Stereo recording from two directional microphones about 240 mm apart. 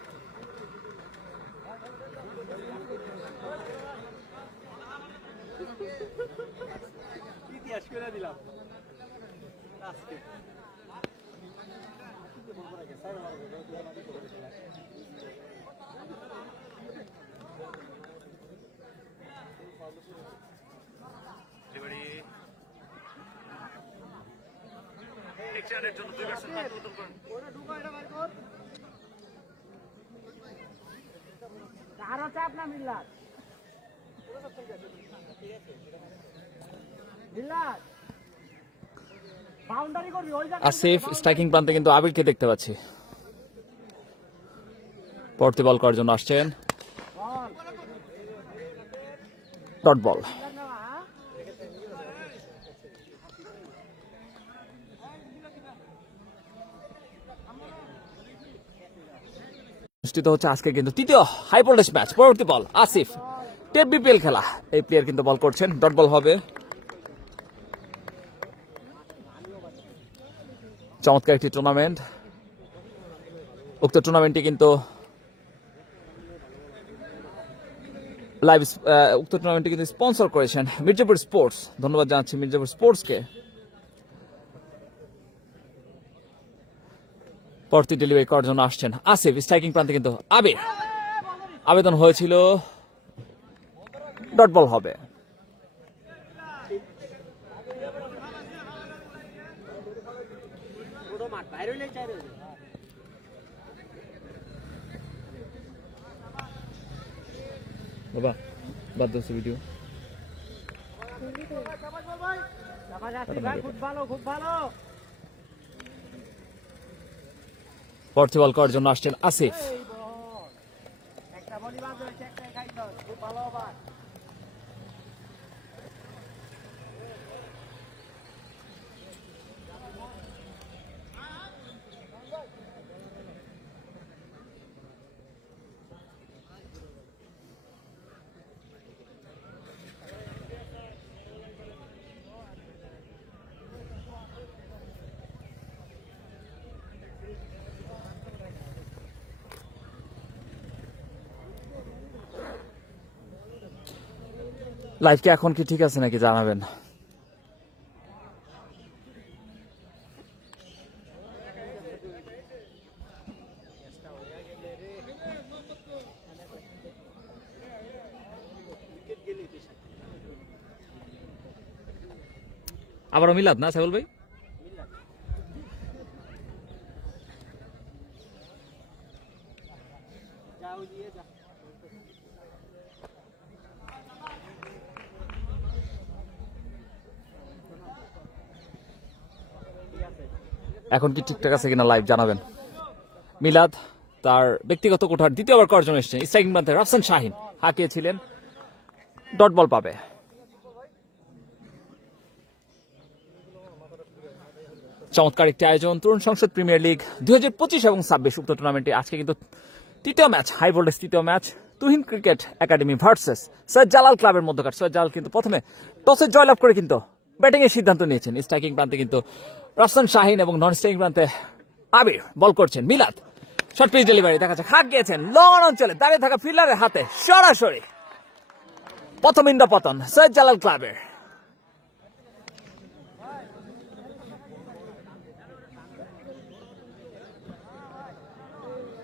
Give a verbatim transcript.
ইতিহাস করে দিলাম আজকে এক্সিডেন্টের জন্য দুই পার্সেন্ট হাত বদল করেন ওটা ঢুকা এটা বাইর কর কারো চাপ না মিল্লাত মিল্লাত বাউন্ডারি করবি ওই জায়গা আসিফ স্ট্রাইকিং প্রান্তে কিন্তু আবিরকে দেখতে পাচ্ছি পড়তে বল করার জন্য আসছেন ডট বল অনুষ্ঠিত হচ্ছে আজকে কিন্তু তৃতীয় হাই ভোল্টেজ ম্যাচ পরবর্তী বল আসিফ টেপ বিপিএল খেলা এই প্লেয়ার কিন্তু বল করছেন ডট বল হবে চমৎকার একটি টুর্নামেন্ট উক্ত টুর্নামেন্টটি কিন্তু লাইভ উক্ত টুর্নামেন্টটি কিন্তু স্পন্সর করেছেন মির্জাপুর স্পোর্টস ধন্যবাদ জানাচ্ছি মির্জাপুর স্পোর্টসকে পরবর্তী ডেলিভারি করার জন্য আসছেন আসিফ স্ট্রাইকিং প্রান্তে কিন্তু আবির আবেদন হয়েছিল ডট বল হবে বাবা বাদ দাও ভিডিও খুব ভালো খুব ভালো পরবর্তী বল করার জন্য আসছেন আসিফ লাইভ কি এখন কি ঠিক আছে নাকি জানাবেন আবারও মিলাদ না সাইবুল ভাই এখন কি ঠিকঠাক আছে কিনা লাইভ জানাবেন মিলাদ তার ব্যক্তিগত কোঠার দ্বিতীয়বার করার জন্য এসেছেন স্ট্রাইকিং প্রান্তে রাফসান শাহিন হাঁকিয়েছিলেন ডট বল পাবে চমৎকার একটি আয়োজন তরুণ সংসদ প্রিমিয়ার লিগ দুই হাজার পঁচিশ এবং ছাব্বিশ উক্ত টুর্নামেন্টে আজকে কিন্তু তৃতীয় ম্যাচ হাই ভোল্টেজ তৃতীয় match Tuhin cricket academy versus Syed Jalal ক্লাবের মধ্যকার সৈয়দ জালাল কিন্তু প্রথমে টসে জয়লাভ করে কিন্তু ব্যাটিং এর সিদ্ধান্ত নিয়েছেন স্ট্রাইকিং প্রান্তে কিন্তু রাফসান শাহিন এবং নন স্ট্রাইকিং প্রান্তে আবির বল করছেন মিলাদ শর্ট পিচ ডেলিভারি দেখা যাচ্ছে হাত গিয়েছেন লং অঞ্চলে দাঁড়িয়ে থাকা ফিল্ডারের হাতে সরাসরি প্রথম ইন্ডা পতন সৈয়দ জালাল ক্লাবের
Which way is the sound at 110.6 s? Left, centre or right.
Centre.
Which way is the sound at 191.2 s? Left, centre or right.
Centre.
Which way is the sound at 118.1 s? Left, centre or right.
Left.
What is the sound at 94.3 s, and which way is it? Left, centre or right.
A man's voice, centre.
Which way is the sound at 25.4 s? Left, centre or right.
Centre.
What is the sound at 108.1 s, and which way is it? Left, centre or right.
Speech, left.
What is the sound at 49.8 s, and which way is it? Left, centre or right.
Speech, centre.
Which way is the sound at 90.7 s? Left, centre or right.
Centre.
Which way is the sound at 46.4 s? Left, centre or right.
Centre.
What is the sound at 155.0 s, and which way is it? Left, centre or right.
Speech, centre.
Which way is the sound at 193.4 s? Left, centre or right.
Centre.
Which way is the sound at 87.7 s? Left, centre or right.
Centre.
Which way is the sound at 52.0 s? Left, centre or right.
Centre.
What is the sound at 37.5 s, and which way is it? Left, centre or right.
A man's voice, centre.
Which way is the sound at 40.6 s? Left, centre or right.
Left.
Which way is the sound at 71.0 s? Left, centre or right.
Centre.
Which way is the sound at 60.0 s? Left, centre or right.
Centre.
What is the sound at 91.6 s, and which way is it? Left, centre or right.
Speech, left.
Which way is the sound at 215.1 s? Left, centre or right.
Centre.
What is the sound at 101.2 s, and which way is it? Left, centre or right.
Speech, centre.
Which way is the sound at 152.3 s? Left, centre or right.
Centre.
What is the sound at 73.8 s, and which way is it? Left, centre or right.
A man's voice, centre.